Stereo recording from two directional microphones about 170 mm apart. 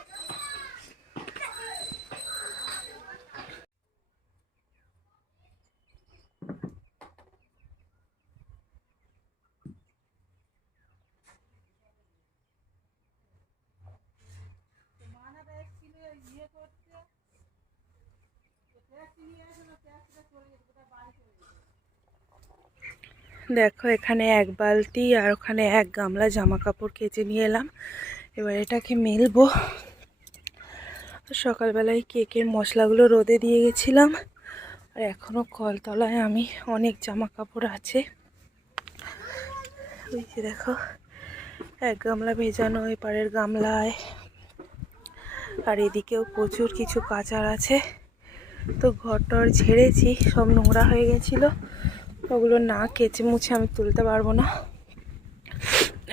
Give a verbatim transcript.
ইয়ে করতে দেখো এখানে এক বালতি আর ওখানে এক গামলা জামা কাপড় কেচে নিয়ে এলাম। এবার এটাকে মেলবো। সকালবেলায় কেকের মশলাগুলো রোদে দিয়ে গেছিলাম, আর এখনও কলতলায় আমি অনেক জামা কাপড় আছে। ওই যে দেখো এক গামলা ভেজানো এপারের গামলায়, আর এদিকেও প্রচুর কিছু কাচার আছে। তো ঘরটর ঝেড়েছি, সব নোংরা হয়ে গেছিলো, ওগুলো না কেচে মুছে আমি তুলতে পারবো না।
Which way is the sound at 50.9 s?
30° left (ahead or behind).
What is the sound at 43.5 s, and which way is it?
Speech, 25° left (ahead or behind).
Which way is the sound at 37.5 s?
10° left (ahead or behind).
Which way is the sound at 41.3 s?
5° left (ahead or behind).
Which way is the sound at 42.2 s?
5° left (ahead or behind).